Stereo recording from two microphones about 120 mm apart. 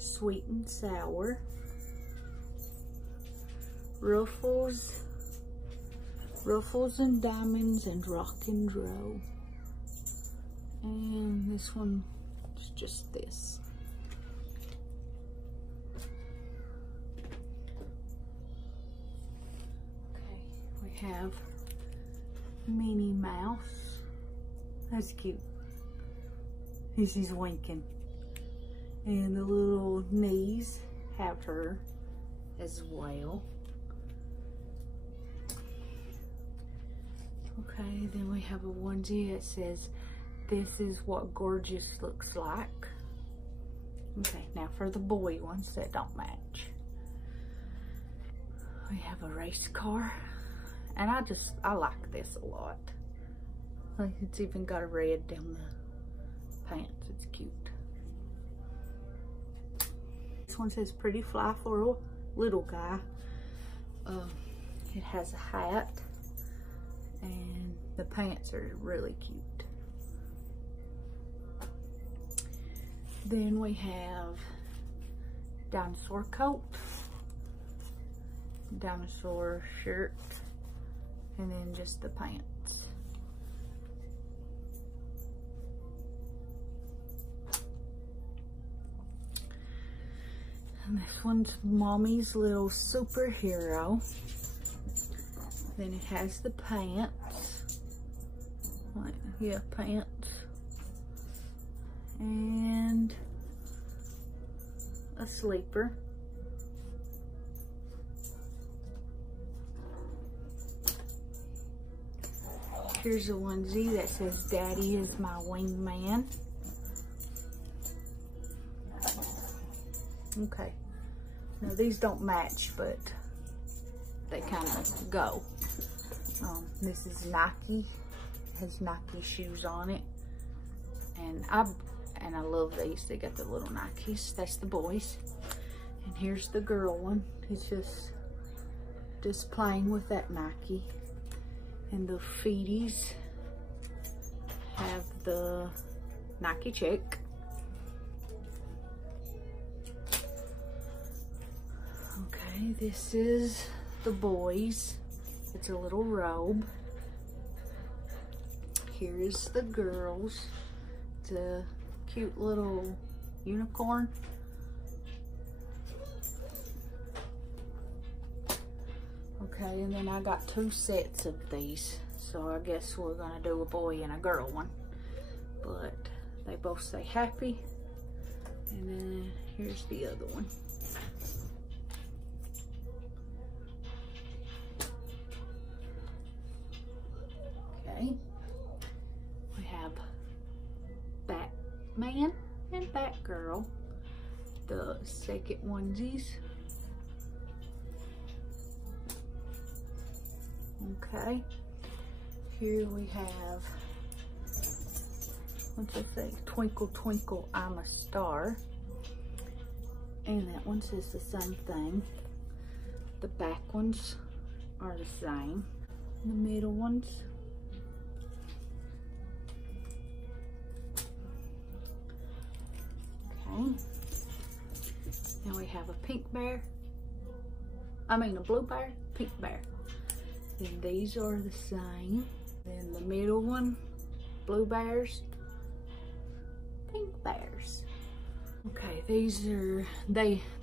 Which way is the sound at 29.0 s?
25° left (ahead or behind).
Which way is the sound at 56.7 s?
15° right (ahead or behind).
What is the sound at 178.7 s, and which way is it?
Music, 5° left (ahead or behind).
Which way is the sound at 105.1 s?
20° left (ahead or behind).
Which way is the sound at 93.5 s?
15° right (ahead or behind).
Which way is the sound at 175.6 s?
5° left (ahead or behind).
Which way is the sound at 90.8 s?
15° right (ahead or behind).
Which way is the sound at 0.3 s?
25° left (ahead or behind).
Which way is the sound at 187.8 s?
30° right (ahead or behind).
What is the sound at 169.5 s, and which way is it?
A woman's voice, 30° right (ahead or behind).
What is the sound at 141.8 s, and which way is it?
Speech, 15° left (ahead or behind).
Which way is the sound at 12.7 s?
55° left (ahead or behind).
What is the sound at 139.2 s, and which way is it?
A woman's voice, 30° left (ahead or behind).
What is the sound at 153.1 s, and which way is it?
Speech, centre (ahead or behind).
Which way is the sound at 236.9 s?
25° left (ahead or behind).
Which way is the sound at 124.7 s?
10° right (ahead or behind).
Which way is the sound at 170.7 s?
35° right (ahead or behind).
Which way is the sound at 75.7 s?
15° right (ahead or behind).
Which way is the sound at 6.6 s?
30° left (ahead or behind).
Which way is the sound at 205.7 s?
15° right (ahead or behind).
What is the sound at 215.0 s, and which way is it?
A woman's voice, 10° left (ahead or behind).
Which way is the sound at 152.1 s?
15° right (ahead or behind).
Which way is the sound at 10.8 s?
35° left (ahead or behind).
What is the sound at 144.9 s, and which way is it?
Speech, 10° left (ahead or behind).